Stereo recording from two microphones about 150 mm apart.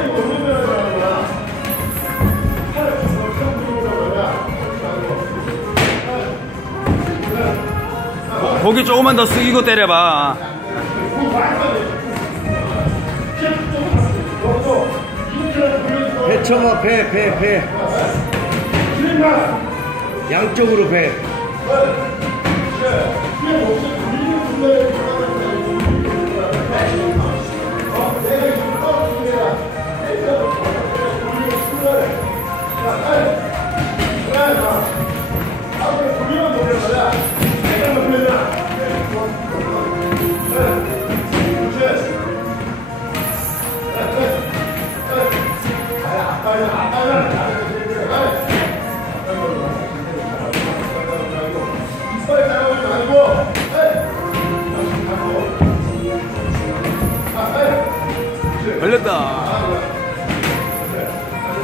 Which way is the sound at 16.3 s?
80° right.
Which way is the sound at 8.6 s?
10° right (ahead or behind).